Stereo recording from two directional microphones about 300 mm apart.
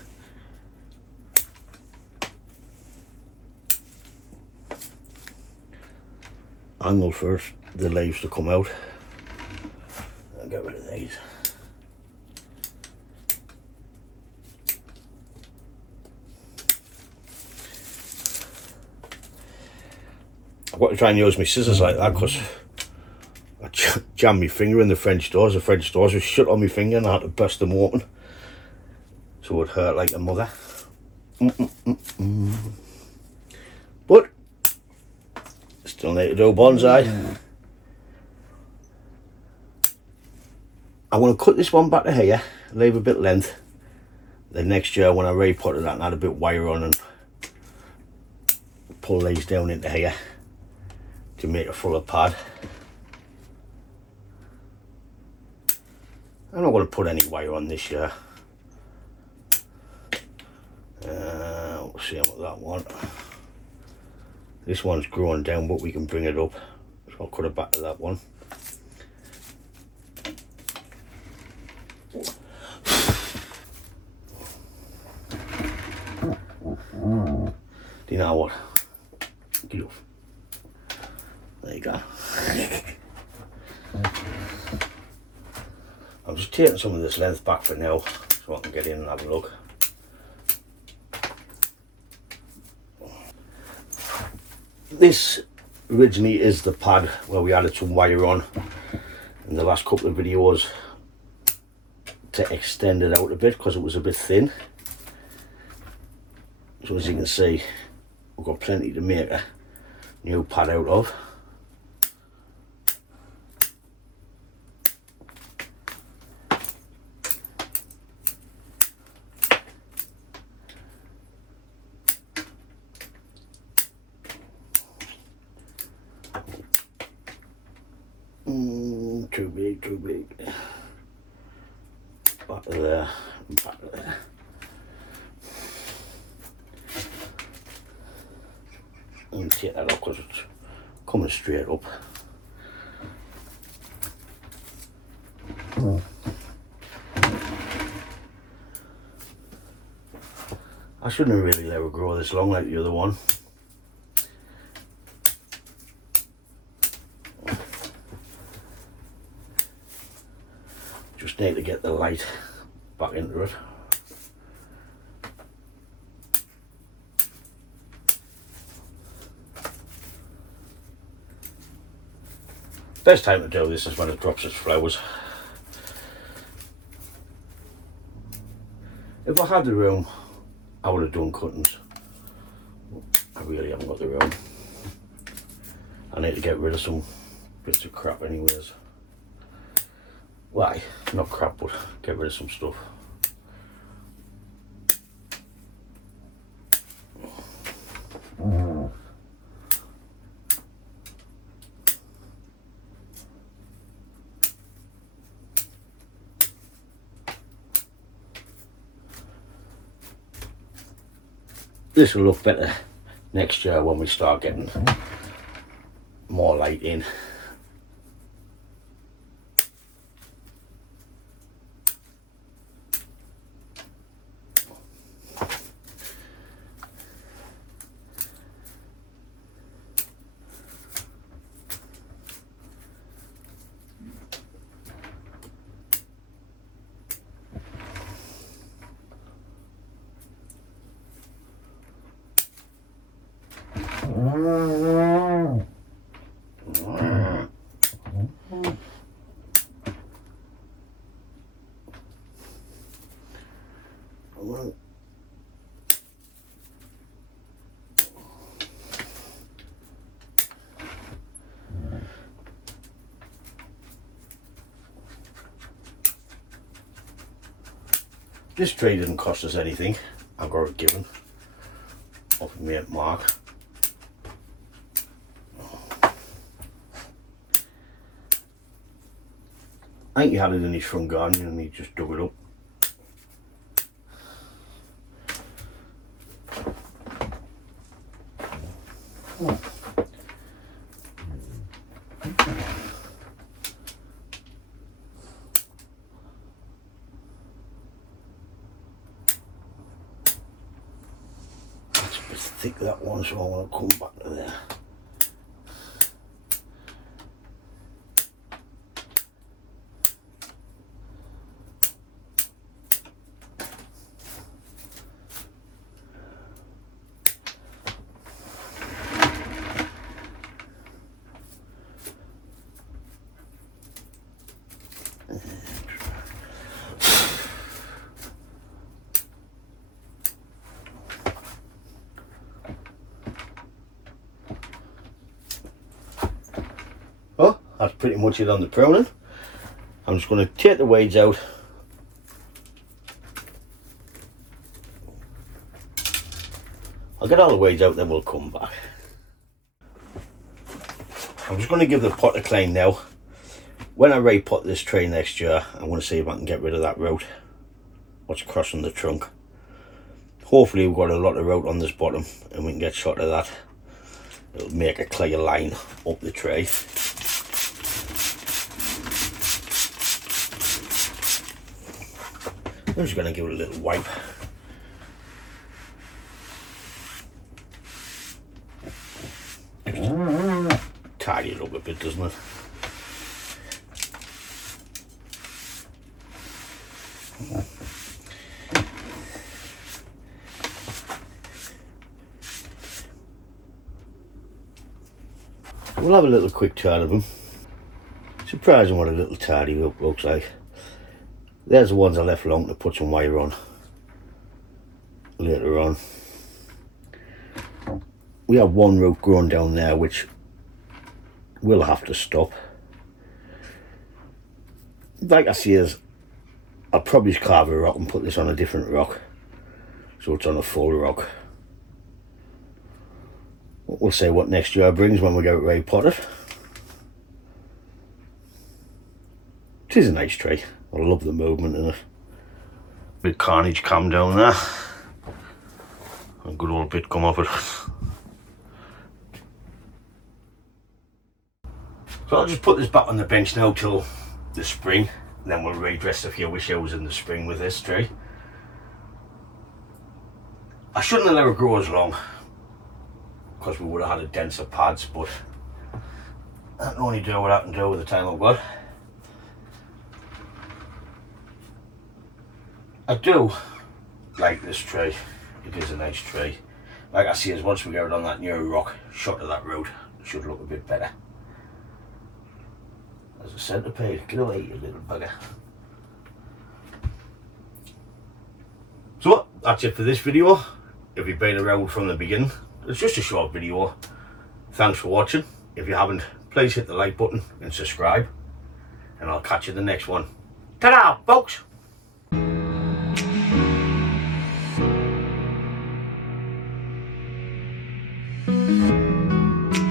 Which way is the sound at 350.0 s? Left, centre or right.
Centre.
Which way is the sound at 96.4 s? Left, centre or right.
Centre.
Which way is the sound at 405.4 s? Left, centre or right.
Right.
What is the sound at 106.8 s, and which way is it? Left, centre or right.
Speech, centre.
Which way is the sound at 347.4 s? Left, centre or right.
Centre.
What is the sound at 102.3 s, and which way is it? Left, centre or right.
Speech, centre.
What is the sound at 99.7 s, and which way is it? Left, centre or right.
Speech, centre.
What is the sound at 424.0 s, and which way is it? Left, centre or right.
Speech, right.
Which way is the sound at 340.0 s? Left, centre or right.
Right.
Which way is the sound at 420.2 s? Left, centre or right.
Right.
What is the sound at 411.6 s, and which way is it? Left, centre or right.
Speech, right.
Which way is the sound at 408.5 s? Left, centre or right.
Right.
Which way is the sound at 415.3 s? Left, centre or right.
Right.